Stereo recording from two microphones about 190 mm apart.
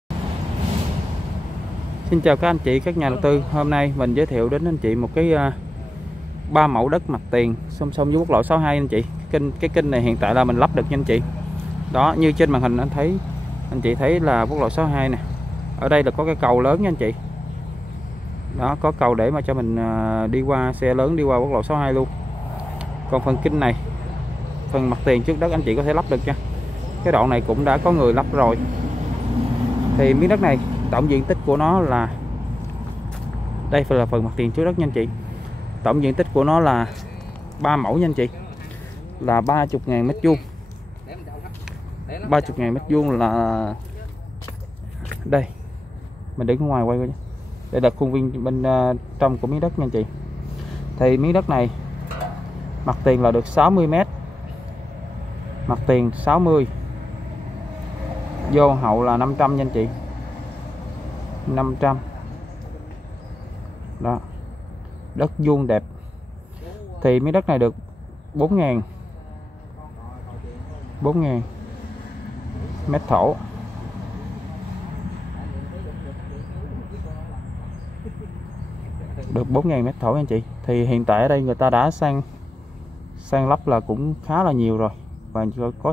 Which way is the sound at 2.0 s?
5° right (ahead or behind).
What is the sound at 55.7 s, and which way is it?
Speech, 5° right (ahead or behind).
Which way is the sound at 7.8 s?
25° right (ahead or behind).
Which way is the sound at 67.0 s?
5° right (ahead or behind).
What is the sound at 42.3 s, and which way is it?
Speech, centre (ahead or behind).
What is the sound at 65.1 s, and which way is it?
Speech, 5° right (ahead or behind).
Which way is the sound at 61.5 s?
Centre (ahead or behind).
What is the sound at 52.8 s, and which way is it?
A man's voice, 5° right (ahead or behind).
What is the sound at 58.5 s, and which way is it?
A man's voice, 5° right (ahead or behind).